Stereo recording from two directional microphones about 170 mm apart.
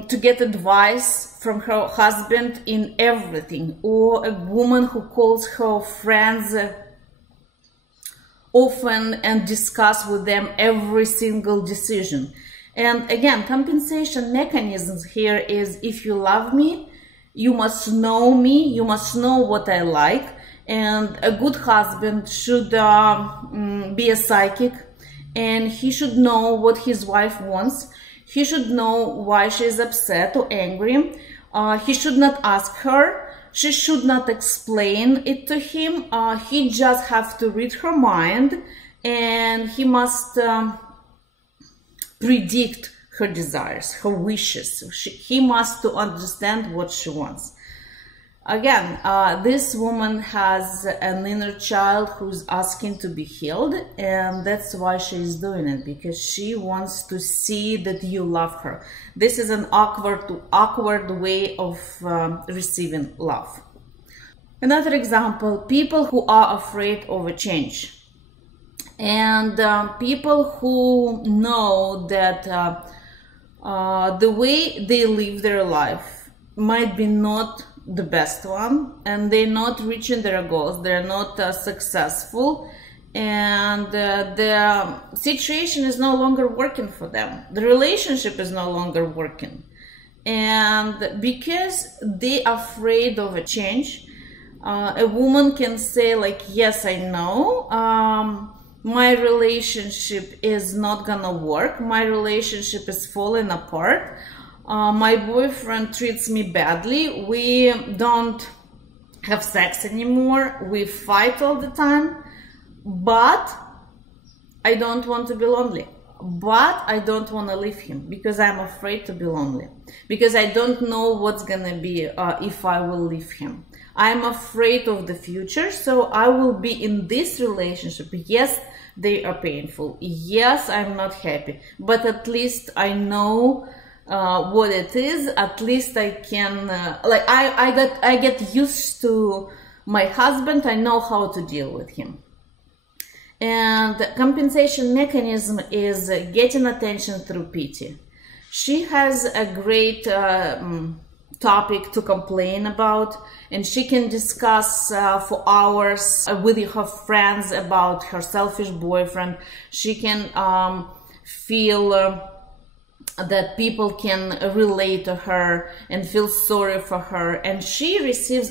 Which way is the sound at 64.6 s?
15° right (ahead or behind).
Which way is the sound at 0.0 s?
15° right (ahead or behind).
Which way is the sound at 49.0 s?
15° right (ahead or behind).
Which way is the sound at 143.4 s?
15° right (ahead or behind).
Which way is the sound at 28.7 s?
15° right (ahead or behind).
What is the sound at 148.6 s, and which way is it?
A woman's voice, 20° right (ahead or behind).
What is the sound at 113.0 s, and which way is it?
A woman's voice, 15° right (ahead or behind).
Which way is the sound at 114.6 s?
20° right (ahead or behind).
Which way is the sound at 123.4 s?
15° right (ahead or behind).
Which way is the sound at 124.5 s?
15° right (ahead or behind).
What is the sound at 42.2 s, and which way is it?
Speech, 15° right (ahead or behind).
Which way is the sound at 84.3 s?
15° right (ahead or behind).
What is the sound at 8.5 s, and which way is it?
A woman's voice, 20° right (ahead or behind).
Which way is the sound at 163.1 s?
15° right (ahead or behind).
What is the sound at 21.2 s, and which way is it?
A woman's voice, 15° right (ahead or behind).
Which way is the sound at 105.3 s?
20° right (ahead or behind).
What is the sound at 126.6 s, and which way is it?
A woman's voice, 15° right (ahead or behind).